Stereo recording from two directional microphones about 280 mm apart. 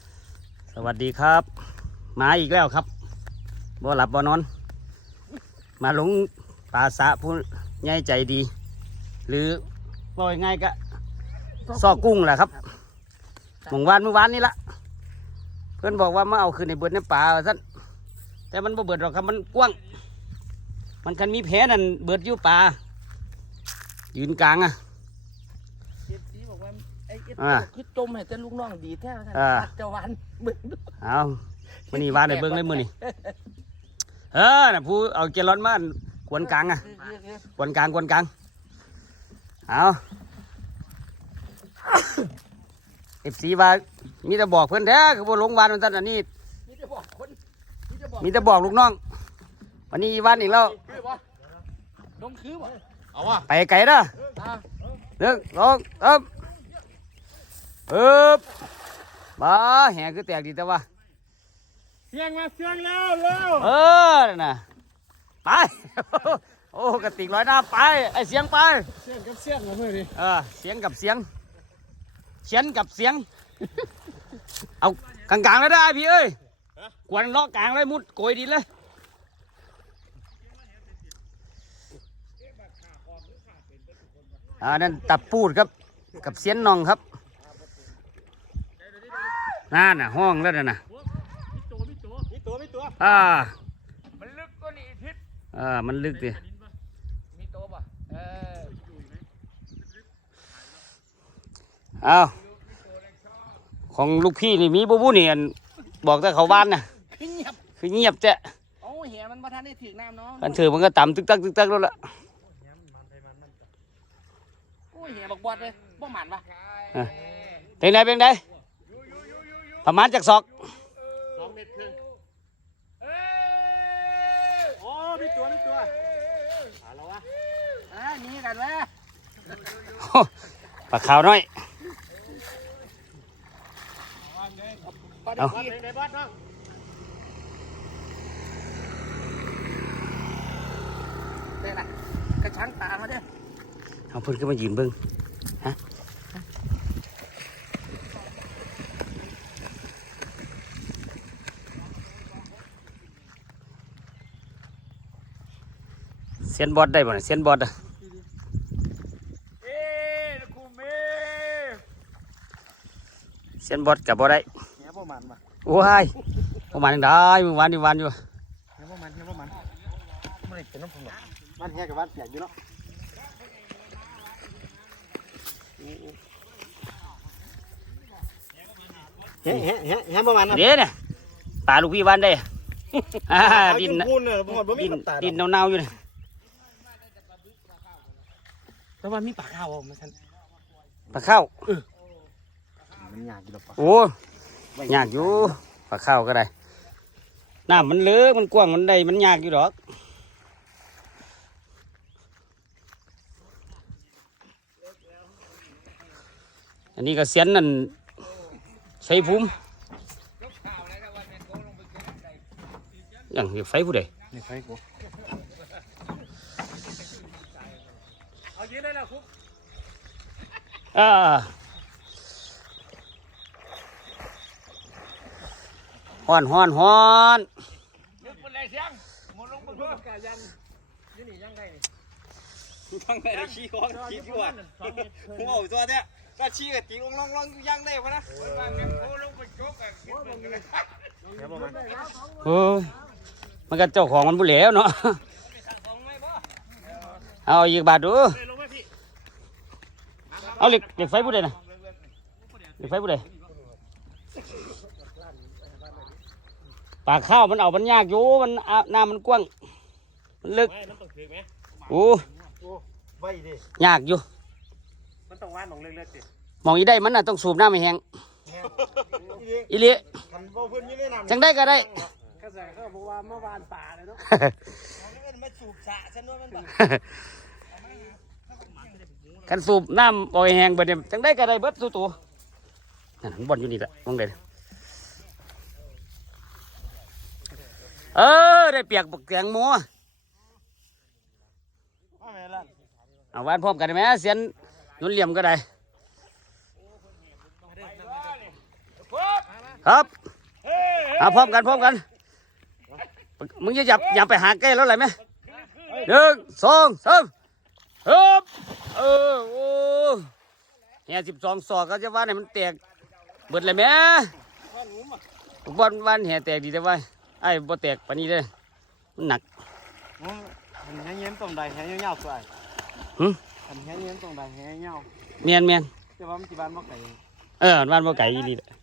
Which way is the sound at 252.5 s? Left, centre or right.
Centre.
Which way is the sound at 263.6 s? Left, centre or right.
Centre.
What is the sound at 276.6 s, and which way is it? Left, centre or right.
Speech, centre.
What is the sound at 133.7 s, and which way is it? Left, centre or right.
Vehicle, centre.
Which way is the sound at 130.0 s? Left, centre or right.
Centre.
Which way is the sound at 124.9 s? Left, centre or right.
Centre.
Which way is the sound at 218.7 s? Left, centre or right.
Right.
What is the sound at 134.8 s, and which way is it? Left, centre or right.
Boat, right.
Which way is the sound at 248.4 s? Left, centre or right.
Right.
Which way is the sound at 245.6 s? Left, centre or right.
Left.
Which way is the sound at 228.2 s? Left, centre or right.
Centre.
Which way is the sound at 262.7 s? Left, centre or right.
Centre.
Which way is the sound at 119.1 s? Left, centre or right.
Left.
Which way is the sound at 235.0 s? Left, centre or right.
Left.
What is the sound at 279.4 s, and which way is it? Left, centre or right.
Speech, centre.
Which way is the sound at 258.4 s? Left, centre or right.
Right.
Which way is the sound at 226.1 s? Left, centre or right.
Centre.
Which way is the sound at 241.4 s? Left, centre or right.
Centre.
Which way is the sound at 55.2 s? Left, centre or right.
Centre.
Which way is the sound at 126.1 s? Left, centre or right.
Left.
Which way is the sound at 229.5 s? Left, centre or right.
Right.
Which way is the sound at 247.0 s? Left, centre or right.
Centre.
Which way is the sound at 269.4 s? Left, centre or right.
Right.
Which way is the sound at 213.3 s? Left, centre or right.
Centre.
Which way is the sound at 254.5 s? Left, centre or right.
Right.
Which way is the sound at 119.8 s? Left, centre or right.
Centre.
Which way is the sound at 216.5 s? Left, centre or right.
Centre.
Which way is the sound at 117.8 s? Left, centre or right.
Centre.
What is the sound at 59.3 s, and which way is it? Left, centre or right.
Speech, centre.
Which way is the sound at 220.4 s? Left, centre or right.
Right.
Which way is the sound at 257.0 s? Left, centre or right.
Right.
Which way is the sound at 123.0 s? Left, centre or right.
Left.